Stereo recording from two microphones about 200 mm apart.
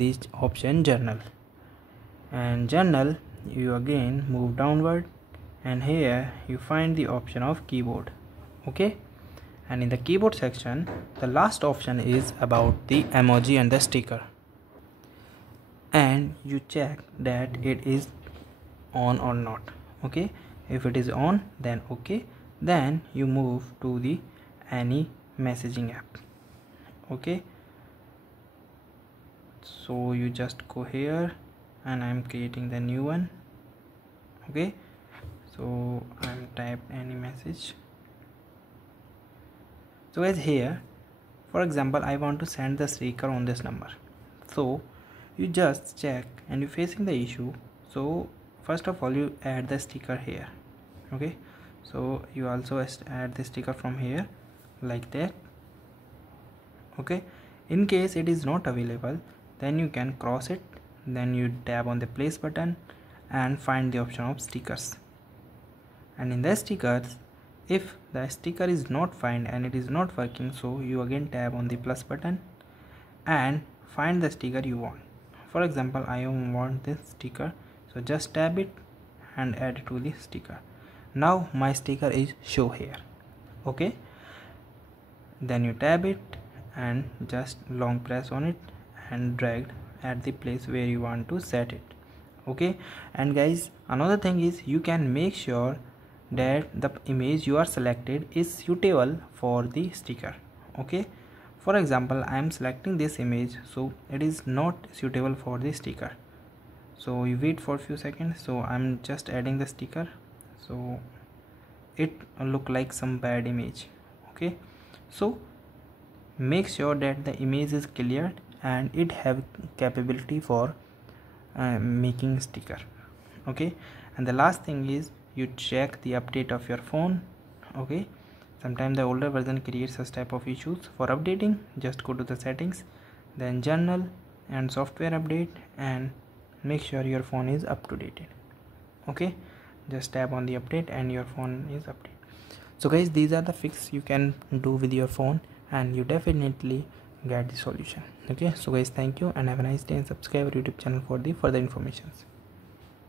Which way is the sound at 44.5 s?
5° right (ahead or behind).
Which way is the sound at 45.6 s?
5° right (ahead or behind).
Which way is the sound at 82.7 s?
15° right (ahead or behind).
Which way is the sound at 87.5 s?
Centre (ahead or behind).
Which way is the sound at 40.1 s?
Centre (ahead or behind).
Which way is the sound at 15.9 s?
25° right (ahead or behind).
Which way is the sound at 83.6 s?
5° right (ahead or behind).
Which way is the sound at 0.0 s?
30° right (ahead or behind).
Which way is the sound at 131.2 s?
Centre (ahead or behind).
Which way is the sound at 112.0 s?
Centre (ahead or behind).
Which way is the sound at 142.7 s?
15° right (ahead or behind).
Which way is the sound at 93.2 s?
20° right (ahead or behind).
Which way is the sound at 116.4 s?
Centre (ahead or behind).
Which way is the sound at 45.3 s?
25° right (ahead or behind).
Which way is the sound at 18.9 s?
25° right (ahead or behind).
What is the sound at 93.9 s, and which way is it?
Speech, 5° right (ahead or behind).